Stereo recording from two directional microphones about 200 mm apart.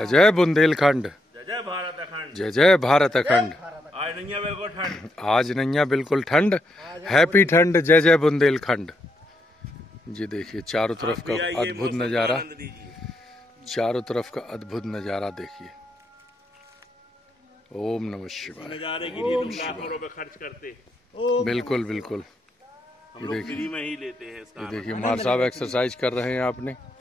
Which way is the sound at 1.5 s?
20° right (ahead or behind).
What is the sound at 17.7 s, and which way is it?
Speech, centre (ahead or behind).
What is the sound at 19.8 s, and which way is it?
A man's voice, 40° left (ahead or behind).